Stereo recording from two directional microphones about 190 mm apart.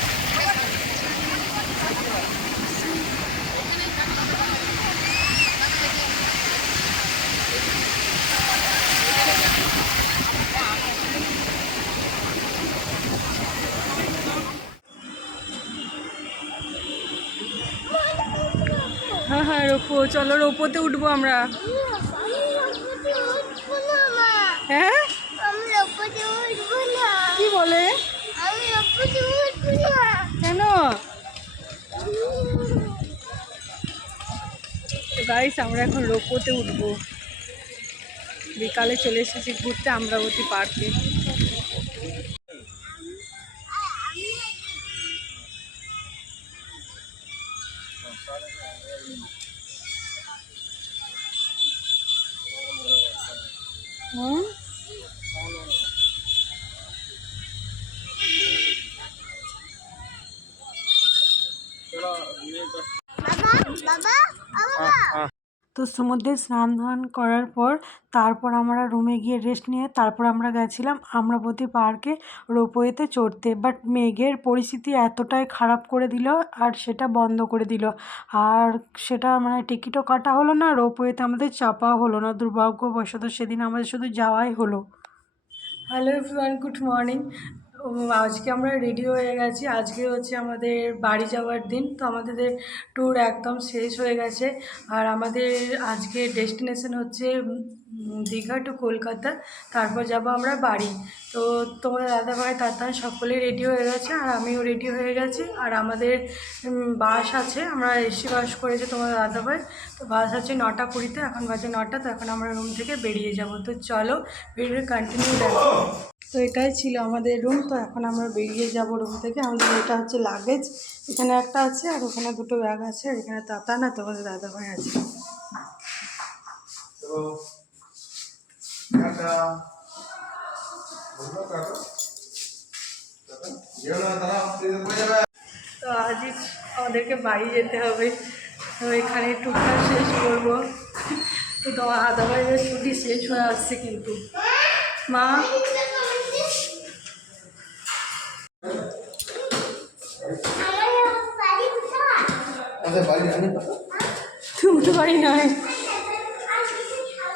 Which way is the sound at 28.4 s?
20° right (ahead or behind).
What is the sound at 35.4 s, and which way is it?
Speech, 5° right (ahead or behind).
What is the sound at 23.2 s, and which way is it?
Children playing, 20° left (ahead or behind).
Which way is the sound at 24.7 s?
10° right (ahead or behind).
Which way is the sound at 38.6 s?
5° right (ahead or behind).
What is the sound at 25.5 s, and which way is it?
Child singing, 15° right (ahead or behind).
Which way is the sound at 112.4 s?
Centre (ahead or behind).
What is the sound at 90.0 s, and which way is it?
Speech, 5° right (ahead or behind).